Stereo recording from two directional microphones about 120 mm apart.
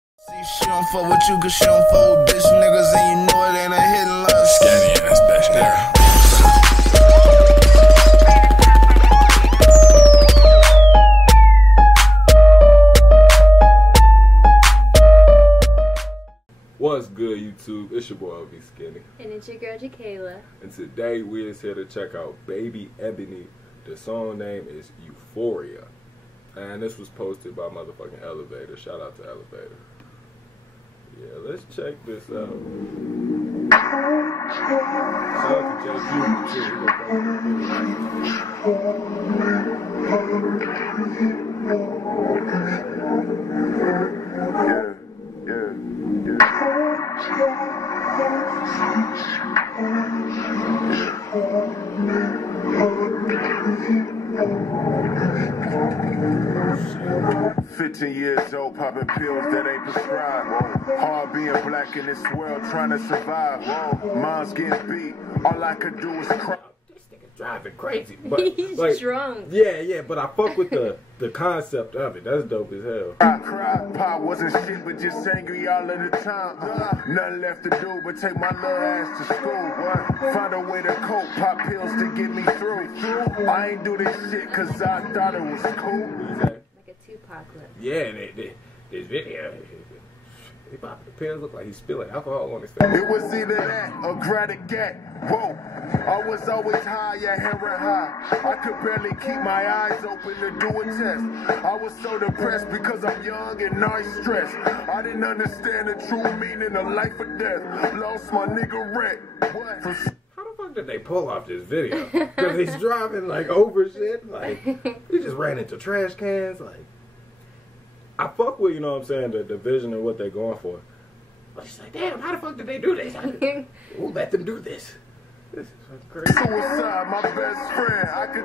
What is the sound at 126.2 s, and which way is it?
Music, 25° left (ahead or behind).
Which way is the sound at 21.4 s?
10° left (ahead or behind).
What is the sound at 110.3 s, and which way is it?
Speech, 5° left (ahead or behind).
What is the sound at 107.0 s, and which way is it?
Music, 25° left (ahead or behind).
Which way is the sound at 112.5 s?
5° left (ahead or behind).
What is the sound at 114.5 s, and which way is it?
Speech, 5° right (ahead or behind).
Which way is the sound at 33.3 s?
30° left (ahead or behind).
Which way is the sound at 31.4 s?
10° left (ahead or behind).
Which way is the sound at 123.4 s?
10° right (ahead or behind).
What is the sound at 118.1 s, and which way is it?
A man's voice, 10° left (ahead or behind).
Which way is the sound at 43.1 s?
30° left (ahead or behind).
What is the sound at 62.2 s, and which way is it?
Speech, 25° left (ahead or behind).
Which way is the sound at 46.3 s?
25° left (ahead or behind).